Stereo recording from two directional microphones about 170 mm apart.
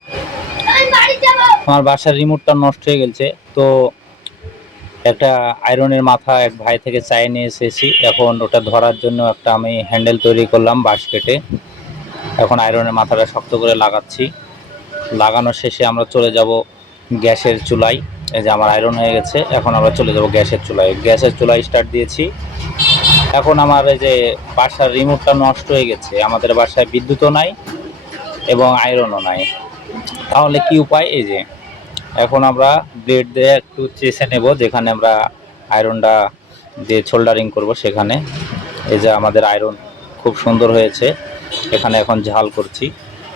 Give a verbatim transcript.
আমার বাসার রিমোটটা নষ্ট হয়ে গেছে, তো একটা আয়রনের মাথা এক ভাই থেকে চাই নিয়ে এসেছি। এখন ওটা ধরার জন্য একটা আমি হ্যান্ডেল তৈরি করলাম বাঁশ কেটে। এখন আয়রনের মাথাটা শক্ত করে লাগাচ্ছি। লাগানোর শেষে আমরা চলে যাব গ্যাসের চুলায়। এই যে আমার আয়রন হয়ে গেছে, এখন আমরা চলে যাব গ্যাসের চুলায়। গ্যাসের চুলায় স্টার্ট দিয়েছি। এখন আমার এই যে বাসার রিমোটটা নষ্ট হয়ে গেছে, আমাদের বাসায় বিদ্যুৎও নাই এবং আয়রনও নাই, তাহলে কি উপায়? এই যে এখন আমরা ব্লেড দিয়ে একটু চেষে নেব, যেখানে আমরা আয়রনটা দিয়ে সোল্ডারিং করব সেখানে। এই যে আমাদের আয়রন খুব সুন্দর হয়েছে, এখানে এখন ঝাল করছি।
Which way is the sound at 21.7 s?
25° left (ahead or behind).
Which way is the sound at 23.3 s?
25° left (ahead or behind).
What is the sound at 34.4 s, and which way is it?
Speech, 35° left (ahead or behind).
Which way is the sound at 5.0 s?
30° left (ahead or behind).